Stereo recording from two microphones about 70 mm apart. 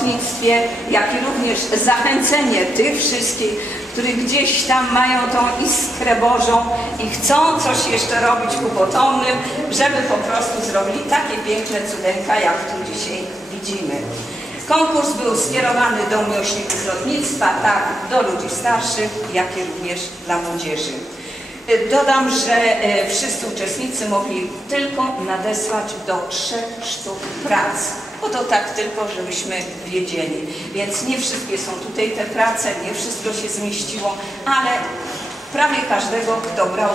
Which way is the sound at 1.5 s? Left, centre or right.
Left.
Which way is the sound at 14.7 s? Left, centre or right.
Centre.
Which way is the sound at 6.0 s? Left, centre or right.
Centre.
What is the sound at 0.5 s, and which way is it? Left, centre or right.
Speech, centre.